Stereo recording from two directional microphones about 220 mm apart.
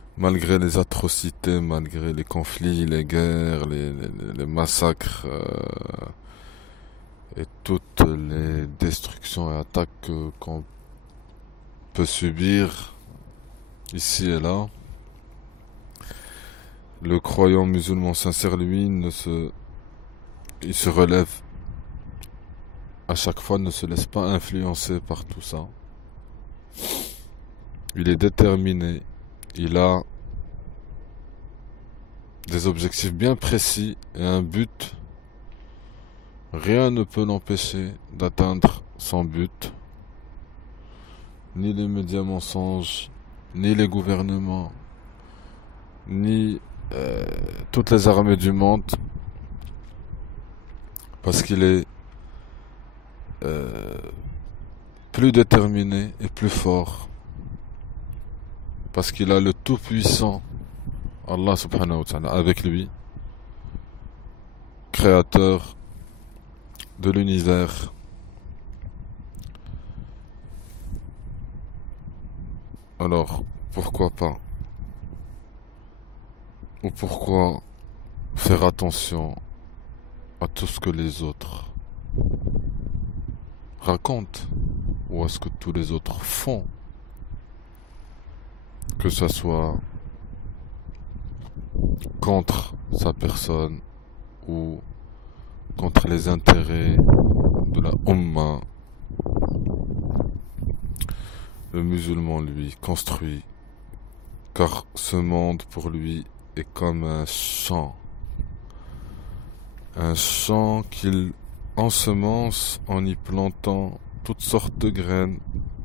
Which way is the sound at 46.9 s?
40° left (ahead or behind).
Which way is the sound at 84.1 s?
25° left (ahead or behind).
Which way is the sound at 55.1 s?
35° left (ahead or behind).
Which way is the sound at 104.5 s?
50° left (ahead or behind).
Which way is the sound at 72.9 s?
45° left (ahead or behind).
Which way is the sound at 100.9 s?
50° left (ahead or behind).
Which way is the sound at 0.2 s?
50° left (ahead or behind).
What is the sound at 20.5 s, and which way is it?
Speech, 45° left (ahead or behind).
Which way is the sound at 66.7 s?
40° left (ahead or behind).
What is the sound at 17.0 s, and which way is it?
Speech, 45° left (ahead or behind).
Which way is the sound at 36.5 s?
35° left (ahead or behind).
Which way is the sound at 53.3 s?
35° left (ahead or behind).